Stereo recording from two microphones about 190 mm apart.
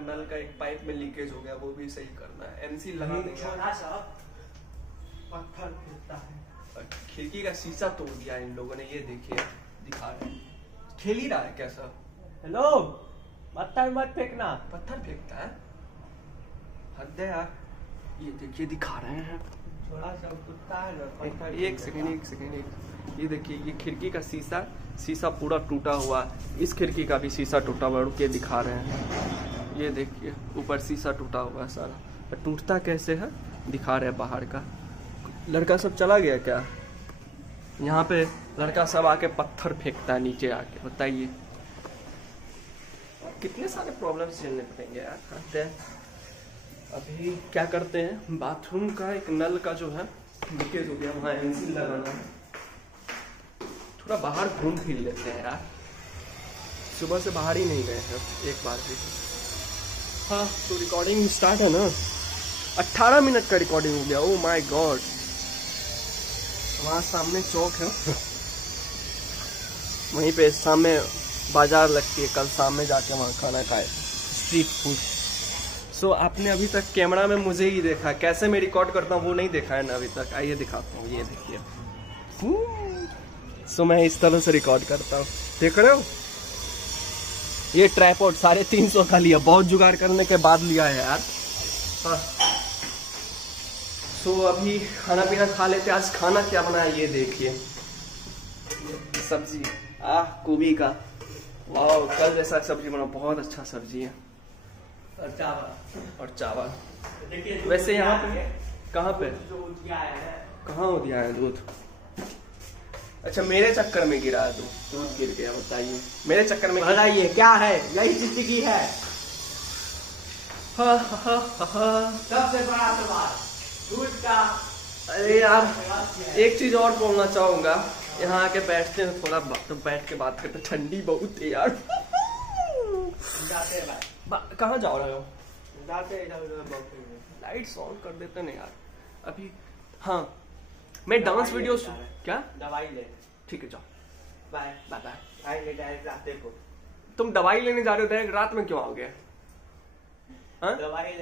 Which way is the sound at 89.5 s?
30° left (ahead or behind).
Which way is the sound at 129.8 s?
Centre (ahead or behind).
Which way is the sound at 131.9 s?
Centre (ahead or behind).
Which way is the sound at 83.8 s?
40° left (ahead or behind).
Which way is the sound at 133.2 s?
25° left (ahead or behind).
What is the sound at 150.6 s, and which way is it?
A man's voice, 10° left (ahead or behind).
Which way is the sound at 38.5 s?
20° right (ahead or behind).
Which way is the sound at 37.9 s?
5° right (ahead or behind).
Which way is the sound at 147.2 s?
10° left (ahead or behind).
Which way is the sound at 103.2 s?
5° left (ahead or behind).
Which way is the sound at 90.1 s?
25° left (ahead or behind).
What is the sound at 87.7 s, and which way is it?
Speech, 30° left (ahead or behind).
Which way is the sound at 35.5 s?
20° right (ahead or behind).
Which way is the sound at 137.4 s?
15° left (ahead or behind).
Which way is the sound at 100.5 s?
50° left (ahead or behind).